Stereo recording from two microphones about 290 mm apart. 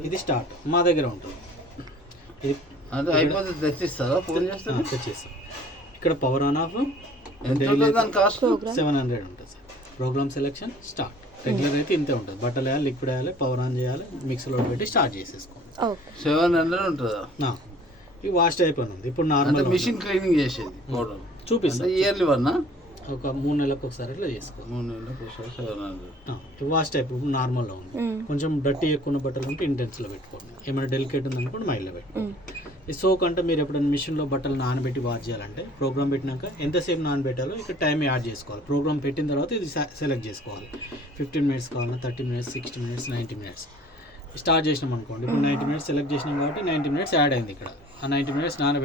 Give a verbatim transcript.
ఇది స్టార్ట్ మా దగ్గర ఉంటుంది. ఇది అది అయిపోతే తెచ్చిస్తారా? ఫోన్ చేస్తే తెచ్చిస్తాం. ఇక్కడ power on off cost seven hundred ఉంటుంది sir. Programme selection start. Regular అయితే ఇంతే ఉంటుంది. బట్టలు వేయాలి, లిక్విడ్ వేయాలి, పవర్ ఆన్ చేయాలి, మిక్సర్లో పెట్టి స్టార్ట్ చేసేసుకోండి. సెవెన్ హండ్రెడ్ ఉంటుందా? ఈ వాష్ అయిపోయింది ఉంది. ఇప్పుడు నార్మల్ మిషన్ క్లీనింగ్ చేసేది చూపిస్తాను. ఇయర్లీ వన్ ఒక మూడు నెలలకు ఒకసారి ఇట్లా చేసుకో. మూడు నెలలకు ఒకసారి సెవెన్ హండ్రెడ్ వాష్ టైప్. ఇప్పుడు నార్మల్లో ఉంది. కొంచెం డర్టీ ఎక్కువ బట్టలు ఉంటే ఇంటెన్స్లో పెట్టుకోండి. ఏమైనా డెలికేట్ ఉందనుకోండి మైల్లో పెట్టుకోండి. ఈ సోక్ అంటే మీరు ఎప్పుడైనా మిషన్లో బట్టలు నానబెట్టి వాష్ చేయాలంటే ప్రోగ్రామ్ పెట్టినాక ఎంతసేపు నానబెట్టాలో ఇక్కడ టైం యాడ్ చేసుకోవాలి. ప్రోగ్రామ్ పెట్టిన తర్వాత ఇది సెలెక్ట్ చేసుకోవాలి. ఫిఫ్టీన్ మినిట్స్ కావాలన్నా, thirty minutes, sixty minutes, ninety minutes start చేసినాం అనుకోండి. ఇప్పుడు నైంటీ మినిట్స్ సెలెక్ట్ చేసినాం కాబట్టి నైంటీ మినిట్స్ యాడ్ అయింది ఇక్కడ. ఆ నైంటీ మినిట్స్ నానబెట్టి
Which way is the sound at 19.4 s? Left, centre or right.
Centre.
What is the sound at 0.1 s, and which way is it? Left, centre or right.
Speech, left.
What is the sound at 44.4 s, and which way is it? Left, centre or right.
Speech, left.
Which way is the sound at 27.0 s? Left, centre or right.
Left.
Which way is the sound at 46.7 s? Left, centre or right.
Left.